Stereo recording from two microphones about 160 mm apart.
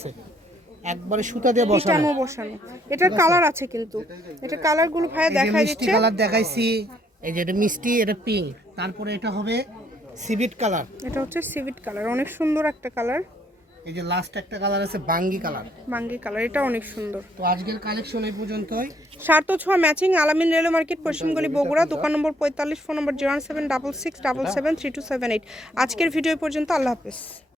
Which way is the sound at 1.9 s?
20° right (ahead or behind).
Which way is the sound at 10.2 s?
45° right (ahead or behind).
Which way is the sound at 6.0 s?
90° right.